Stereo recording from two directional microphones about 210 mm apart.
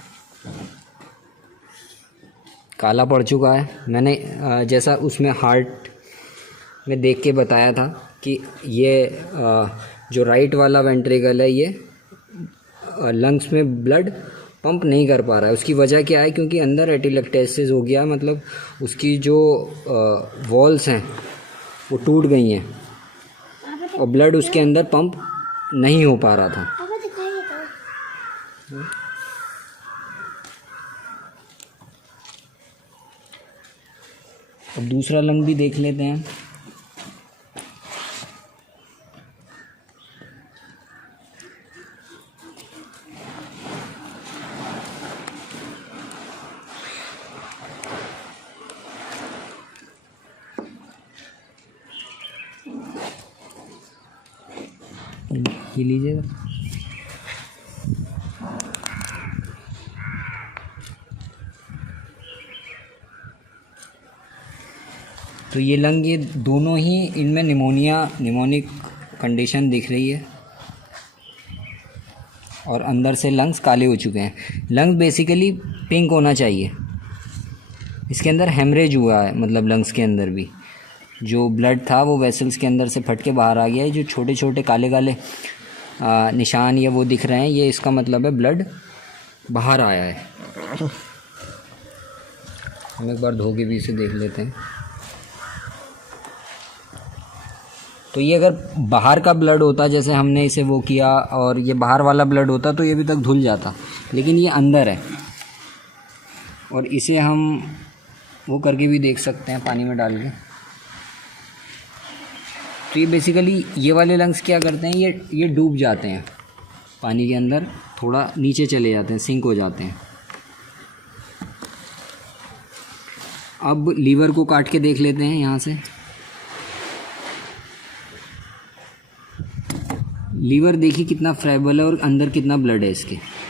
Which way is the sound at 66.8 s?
50° left (ahead or behind).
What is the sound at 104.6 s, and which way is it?
Speech, 35° left (ahead or behind).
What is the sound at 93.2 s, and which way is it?
Speech, 55° left (ahead or behind).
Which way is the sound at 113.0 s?
55° left (ahead or behind).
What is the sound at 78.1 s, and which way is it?
Speech, 40° left (ahead or behind).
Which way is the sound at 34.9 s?
35° left (ahead or behind).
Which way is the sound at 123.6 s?
45° left (ahead or behind).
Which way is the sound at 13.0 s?
45° left (ahead or behind).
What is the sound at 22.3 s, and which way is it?
Speech, 35° left (ahead or behind).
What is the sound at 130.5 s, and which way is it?
Speech, 45° left (ahead or behind).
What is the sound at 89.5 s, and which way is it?
Speech, 40° left (ahead or behind).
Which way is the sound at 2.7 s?
40° left (ahead or behind).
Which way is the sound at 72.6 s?
35° left (ahead or behind).